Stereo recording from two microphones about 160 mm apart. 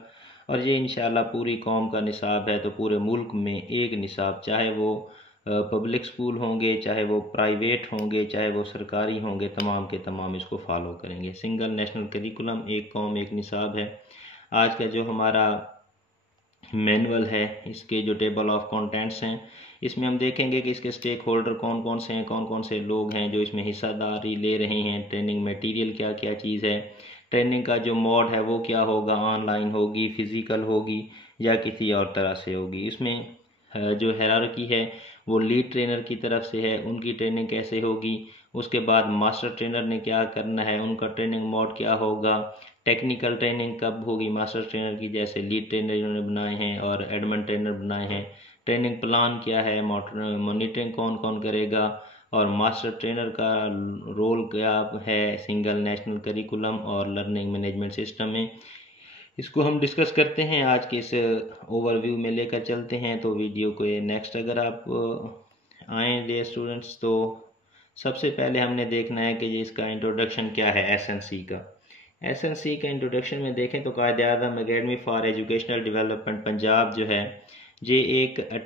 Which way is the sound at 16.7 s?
45° left (ahead or behind).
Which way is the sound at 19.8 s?
40° left (ahead or behind).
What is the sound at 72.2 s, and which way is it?
Speech, 50° left (ahead or behind).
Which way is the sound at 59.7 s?
40° left (ahead or behind).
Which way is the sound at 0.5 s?
35° left (ahead or behind).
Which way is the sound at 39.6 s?
40° left (ahead or behind).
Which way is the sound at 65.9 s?
45° left (ahead or behind).